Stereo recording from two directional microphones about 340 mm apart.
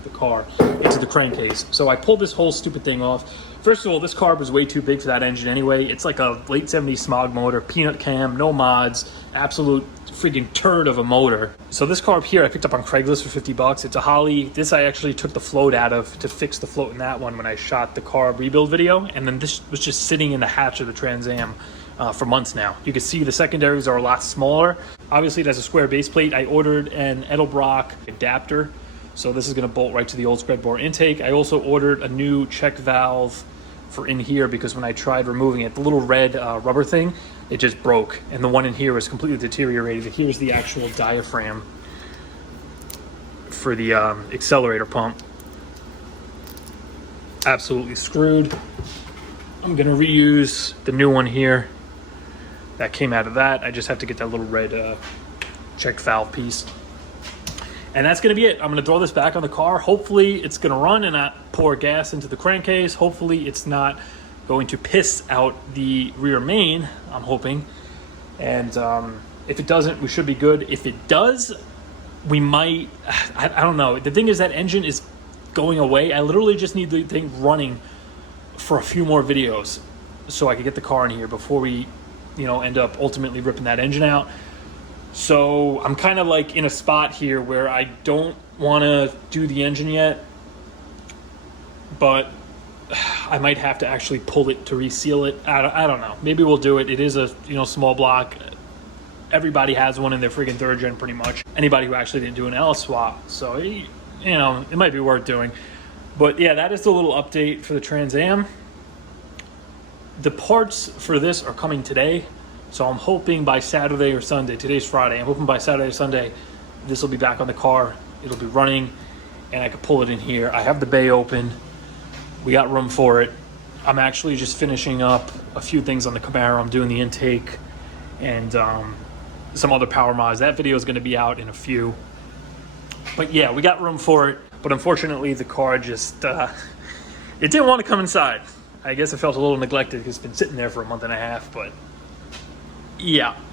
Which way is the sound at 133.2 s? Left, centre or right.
Centre.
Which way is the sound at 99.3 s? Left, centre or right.
Centre.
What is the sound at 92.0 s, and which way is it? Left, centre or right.
Speech, centre.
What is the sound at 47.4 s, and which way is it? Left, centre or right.
Speech, centre.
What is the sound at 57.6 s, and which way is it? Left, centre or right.
Speech, right.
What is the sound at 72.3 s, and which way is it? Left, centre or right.
Speech, centre.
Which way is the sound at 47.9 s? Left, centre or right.
Centre.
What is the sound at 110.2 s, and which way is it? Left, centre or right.
Speech, right.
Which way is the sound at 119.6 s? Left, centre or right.
Centre.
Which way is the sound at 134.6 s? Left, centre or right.
Centre.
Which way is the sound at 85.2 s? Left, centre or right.
Centre.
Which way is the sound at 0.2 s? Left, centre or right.
Centre.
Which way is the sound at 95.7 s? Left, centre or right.
Centre.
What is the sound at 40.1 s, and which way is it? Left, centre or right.
Speech, centre.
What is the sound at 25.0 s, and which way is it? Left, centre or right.
Speech, right.